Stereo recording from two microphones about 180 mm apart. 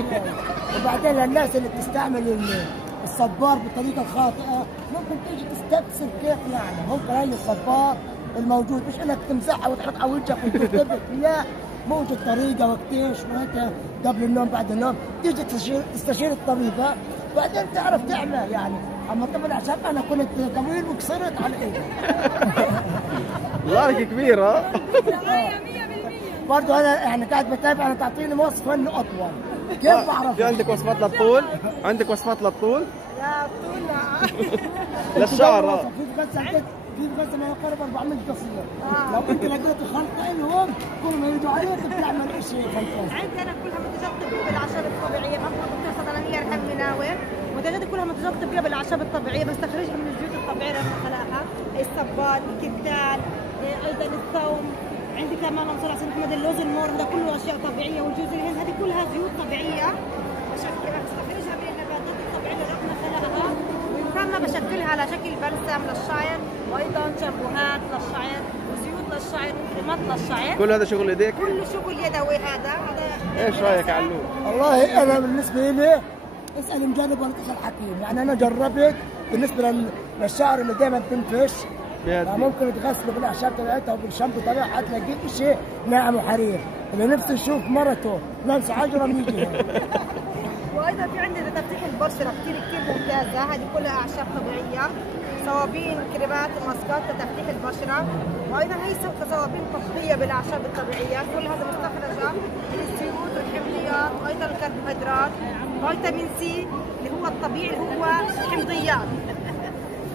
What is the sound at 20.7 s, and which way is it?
Speech, centre (ahead or behind).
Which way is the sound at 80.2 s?
5° left (ahead or behind).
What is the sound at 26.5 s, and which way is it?
A woman's voice, 5° left (ahead or behind).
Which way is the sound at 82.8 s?
10° left (ahead or behind).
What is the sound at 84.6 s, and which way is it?
Speech, 5° left (ahead or behind).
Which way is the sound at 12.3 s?
35° left (ahead or behind).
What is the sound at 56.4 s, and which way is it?
Speech, 35° left (ahead or behind).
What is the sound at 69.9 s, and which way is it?
Speech, centre (ahead or behind).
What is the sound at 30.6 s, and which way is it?
Speech, 10° right (ahead or behind).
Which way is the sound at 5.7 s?
30° left (ahead or behind).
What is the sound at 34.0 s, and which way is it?
Speech, 45° right (ahead or behind).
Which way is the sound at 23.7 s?
5° right (ahead or behind).